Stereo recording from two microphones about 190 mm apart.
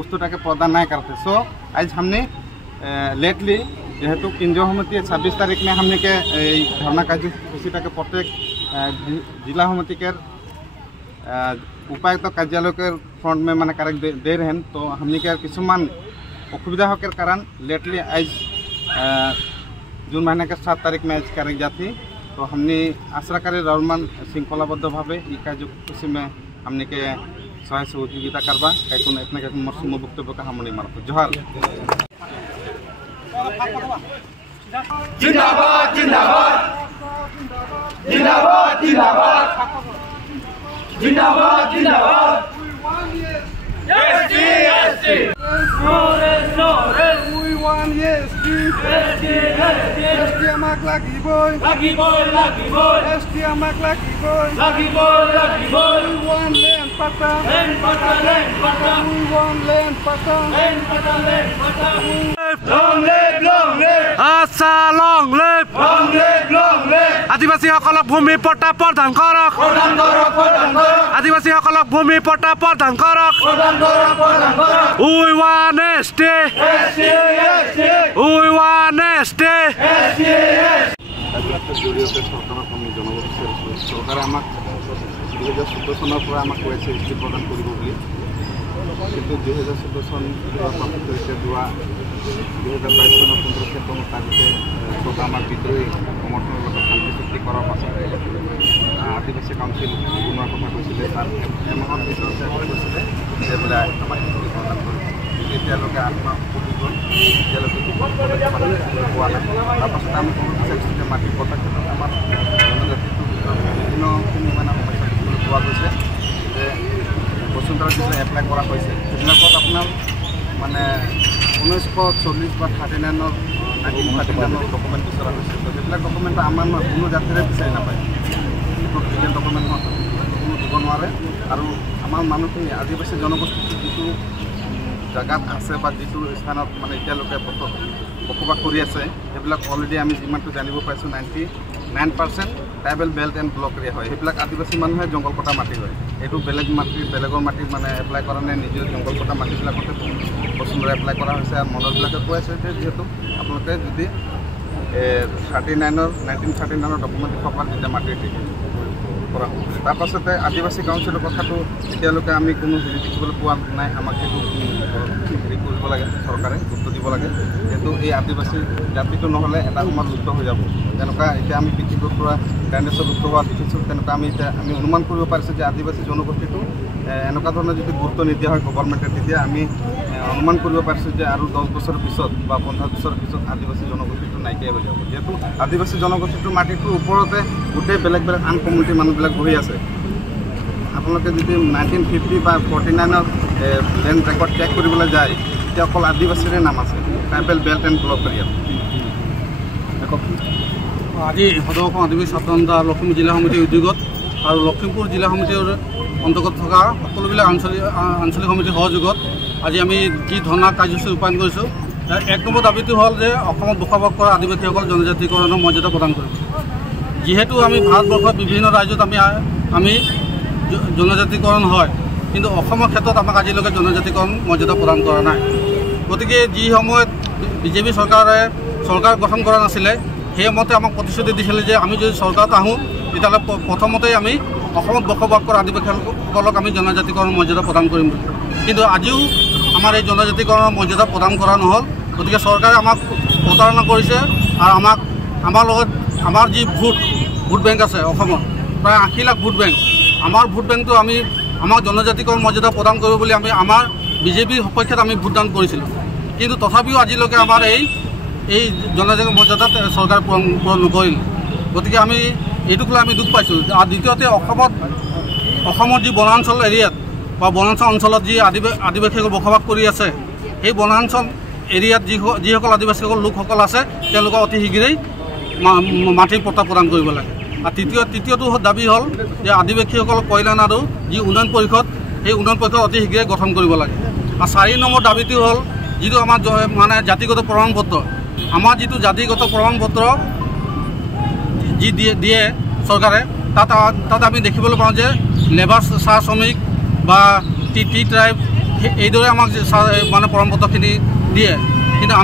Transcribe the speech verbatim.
বস্তুটাকে প্রদান নাই करते। सो आज हमने लेटली जेहेतु केंद्रीय समिति छब्बीस तारीख में हमने के धरना कार्यसूचीटा के प्रत्येक जिला समिति के उपायुक्त कार्यालय के फ्रंट में माने कार्य दे रहे हैं, तो हमने के किसुमान असुविधा के कारण लेटली आज जून महीने के सात तारीख में आज कार्य जाती, तो हमने आशा करें रौरमान श्रृंखलाबद्ध भाव ये कार्यसूची में हमने के सहाय सहयोगिता करवा कैकुन इतने कैकुन मरसुम वक्तव्य का हमने मारते जोहार। जिंदाबाद जिंदाबाद जिंदाबाद जिंदाबाद जिंदाबाद जिंदाबाद एसटी एसटी सोरे सोरे we want ST ST ST ST amak lagi boy lagi boy lagi boy ST amak lagi boy lagi boy lagi boy we want land patah land patah land patah we want land patah land patah land patah long live long live asa long live long live long live आदिवासी সকলক ভূমি পট্টা প্ৰদান কৰক প্ৰদান কৰক প্ৰদান কৰক आदिवासी সকলক ভূমি পট্টা প্ৰদান কৰক প্ৰদান কৰক প্ৰদান কৰক we want ST ST ST we want ST ST ST জড়িয়তে সরকাৰৰ কমি জনগোষ্ঠীৰ চৰকাৰে আমাক দুই হাজাৰ চৈধ্য চনৰ পৰা আমাক কৈছে এসটি প্ৰদান কৰিব বুলি, কিন্তু দুই হাজাৰ চৈধ্য চন সমাপ্তিতে যোৱা দুই হাজাৰ বাইছ চনৰ পোন্ধৰ ছেপ্টেম্বৰ তাৰিখে চৰকাৰ আমাৰ বিদ্ৰোহী সমৰ্থনৰ লগত শান্তি চুক্তি কৰাৰ পাছত আদিবাসী কাউন্সিল পুনৰ কথা কৈছিলে, তাৰ এমাহৰ ভিতৰতে কৈছিলে যে বোলে আমাক এসটি প্ৰদান কৰিব, এতিয়ালৈকে আত্মা পুহি গ'ল, এতিয়ালৈকে পোৱা নাই। তাৰপাছত আমি ক'ব বিচাৰিছোঁ যে মাটি কটাৰ ক্ষেত্ৰত আমাৰ জনজাতিটোৰ ভিতৰত বিভিন্নখিনি মানে সমস্যা দেখিবলৈ পোৱা গৈছে, যে বসুন্ধৰা যিবিলাক এপ্লাই কৰা হৈছে সেইবিলাকত আপোনাৰ মানে ঊনৈছশ চল্লিছ বা থাৰ্টি নাইনৰ নাইনটিন থাৰ্টি নাইনৰ ডকুমেণ্ট বিচৰা হৈছে, তো সেইবিলাক ডকুমেণ্ট আমাৰ কোনো জাতিৰে বিচাৰি নাপায়, সেইটো ডকুমেণ্ট কোনো দিব নোৱাৰে। আৰু আমাৰ মানুহখিনি আদিবাসী জনগোষ্ঠীটো যিটো জায়গাত আছে বা যিটো স্থানত মানে এতিয়ালৈকে বসবাস কৰি আছে সেইবিলাক অলৰেডি আমি যিমানটো জানিব পাৰিছোঁ ninety nine percent tribal belt and block area হয়, সেইবিলাক আদিবাসী মানুহে জংঘল কটা মাটি হয়, এইটো বেলেগ মাটি বেলেগৰ মাটিত মানে এপ্লাই কৰা নাই, নিজৰ জংঘল কটা মাটিবিলাকতে বস্তুবিলাক এপ্লাই কৰা হৈছে। আৰু মনৰবিলাকে কৈ আছে যে যিহেতু আপোনালোকে যদি থাৰ্টি নাইনৰ নাইনটিন থাৰ্টি নাইনৰ ডকুমেণ্ট দেখুৱাব তেতিয়া মাটিৰ কৰা হ'ব। তাৰপাছতে আদিবাসী কাউন্সিলৰ কথাটো এতিয়ালৈকে আমি কোনো হেৰি দেখিবলৈ পোৱা নাই। আমাক সেইটো হেৰি কৰিব লাগে, চৰকাৰে গুৰুত্ব দিব লাগে। যিহেতু এই আদিবাসী জাতিটো নহ'লে এটা সময়ত লুপ্ত হৈ যাব। তেনেকুৱা এতিয়া আমি পৃথিৱীৰ পৰা ডাইনেছৰ লুপ্ত হোৱা দেখিছোঁ। তেনেকুৱা আমি এতিয়া আমি অনুমান কৰিব পাৰিছোঁ যে আদিবাসী জনগোষ্ঠীটো এনেকুৱা ধৰণৰ যদি গুৰুত্ব নিদিয়া হয় গভৰ্ণমেণ্টে, তেতিয়া আমি অনুমান কৰিব পাৰিছোঁ যে আৰু দহ বছৰৰ পিছত বা পঞ্চাছ বছৰৰ পিছত আদিবাসী জনগোষ্ঠীটো নাইকিয়া হৈ যাব। যিহেতু আদিবাসী জনগোষ্ঠীটোৰ মাটিটোৰ ওপৰতে গোটেই বেলেগ বেলেগ আন কমিউনিটিৰ মানুহবিলাক বহি আছে। আপোনালোকে যদি নাইনটিন ফিফটি বা ফৰ্টি নাইনত লেণ্ড ৰেকৰ্ড চেক কৰিবলৈ যায়, তেতিয়া অকল আদিবাসীৰে নাম আছে, ট্ৰাইবেল বেল্ট এণ্ড ব্লক এৰিয়াত। আজি সদৌ অসম আদিবাসী ছাত্ৰ সন্থা লখিমপুৰ জিলা সমিতিৰ উদ্যোগত আৰু লখিমপুৰ জিলা সমিতিৰ অন্তৰ্গত থকা সকলোবিলাক আঞ্চলিক আঞ্চলিক সমিতিৰ সহযোগত আজি আমি যি ধৰ্ণা কাৰ্যসূচী ৰূপায়ণ কৰিছোঁ। এক নম্বৰ দাবীটো হ'ল যে অসমত বসবাস কৰা আদিবাসীসকল জনজাতিকৰণৰ মৰ্যাদা প্ৰদান কৰিব। যিহেতু আমি ভাৰতবৰ্ষৰ বিভিন্ন ৰাজ্যত আমি আমি জনজাতিকৰণ হয়, কিন্তু অসমৰ ক্ষেত্ৰত আমাক আজিলৈকে জনজাতিকৰণ মৰ্যাদা প্ৰদান কৰা নাই। গতিকে যি সময়ত বিজেপি চৰকাৰে চৰকাৰ গঠন কৰা নাছিলে, সেই মতে আমাক প্ৰতিশ্ৰুতি দিছিলে যে আমি যদি চৰকাৰত আহোঁ তেতিয়াহ'লে প্ৰথমতেই আমি অসমত বসবাস কৰা আদিবাসীসকলক আমি জনজাতিকৰণৰ মৰ্যাদা প্ৰদান কৰিম বুলি। কিন্তু আজিও আমাৰ এই জনজাতিকৰণৰ মৰ্যাদা প্ৰদান কৰা নহ'ল। গতিকে চৰকাৰে আমাক প্ৰতাৰণা কৰিছে আৰু আমাক আমাৰ লগত আমাৰ যি ভোট ভোট বেংক আছে অসমত, প্ৰায় আশী লাখ ভোট বেংক, আমাৰ ভোট বেংকটো আমি আমাক জনজাতিকৰণ মৰ্যাদা প্ৰদান কৰিব বুলি আমি আমাৰ বিজেপিৰ সপক্ষত আমি ভোটদান কৰিছিলোঁ। কিন্তু তথাপিও আজিলৈকে আমাৰ এই এই জনজাতিৰ মৰ্যাদা চৰকাৰে পূৰণ পূৰণ নকৰিল। গতিকে আমি এইটোক লৈ আমি দুখ পাইছোঁ। আৰু দ্বিতীয়তে অসমত অসমৰ যি বনাঞ্চল এৰিয়াত বা বনাঞ্চল অঞ্চলত যি আদিবাসী আদিবাসীসকল বসবাস কৰি আছে, সেই বনাঞ্চল এৰিয়াত যি যিসকল আদিবাসীসকল লোকসকল আছে, তেওঁলোকক অতি শীঘ্ৰেই মাটিৰ পট্টা প্ৰদান কৰিব লাগে। আৰু তৃতীয় তৃতীয়টো দাবী হ'ল যে আদিবাসীসকলক কল্যাণ আৰু যি উন্নয়ন পৰিষদ, সেই উন্নয়ন পৰিষদ অতি শীঘ্ৰে গঠন কৰিব লাগে। আৰু চাৰি নম্বৰ দাবীটো হ'ল যিটো আমাৰ মানে জাতিগত প্ৰমাণপত্ৰ, আমাৰ যিটো জাতিগত প্ৰমাণপত্ৰ যি দিয়ে দিয়ে চৰকাৰে, তাত তাত আমি দেখিবলৈ পাওঁ যে লেবাৰ চাহ শ্ৰমিক বা টি টি ট্ৰাইব এইদৰে আমাক মানে প্ৰমাণপত্ৰখিনি দিয়ে। কিন্তু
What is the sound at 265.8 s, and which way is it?
Speech, 5° left (ahead or behind).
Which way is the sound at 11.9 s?
5° left (ahead or behind).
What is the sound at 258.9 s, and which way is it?
Speech, 5° left (ahead or behind).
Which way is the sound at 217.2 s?
5° left (ahead or behind).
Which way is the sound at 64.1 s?
5° right (ahead or behind).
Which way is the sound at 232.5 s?
Centre (ahead or behind).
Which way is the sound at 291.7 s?
5° left (ahead or behind).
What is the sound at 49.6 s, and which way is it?
Speech, 20° left (ahead or behind).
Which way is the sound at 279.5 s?
5° left (ahead or behind).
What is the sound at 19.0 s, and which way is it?
Speech, 5° left (ahead or behind).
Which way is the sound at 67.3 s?
Centre (ahead or behind).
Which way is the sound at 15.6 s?
5° left (ahead or behind).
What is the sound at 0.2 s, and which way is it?
Speech, 10° left (ahead or behind).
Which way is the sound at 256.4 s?
5° left (ahead or behind).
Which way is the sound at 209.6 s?
5° left (ahead or behind).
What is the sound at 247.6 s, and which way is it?
Speech, 5° left (ahead or behind).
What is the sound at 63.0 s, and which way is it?
Speech, 50° left (ahead or behind).